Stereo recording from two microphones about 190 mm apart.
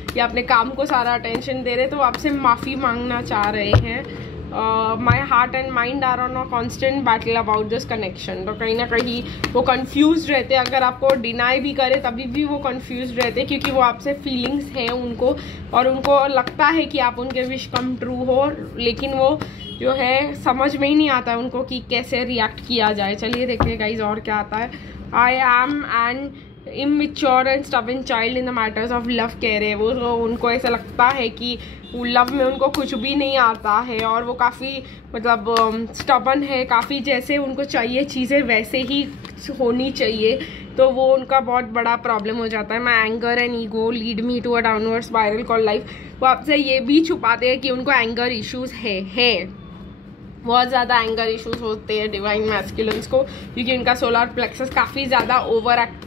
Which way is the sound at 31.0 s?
15° right (ahead or behind).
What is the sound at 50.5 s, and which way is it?
A woman's voice, 15° right (ahead or behind).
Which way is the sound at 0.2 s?
15° right (ahead or behind).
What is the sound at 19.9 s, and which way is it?
A woman's voice, 15° right (ahead or behind).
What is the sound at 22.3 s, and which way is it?
A woman's voice, 20° right (ahead or behind).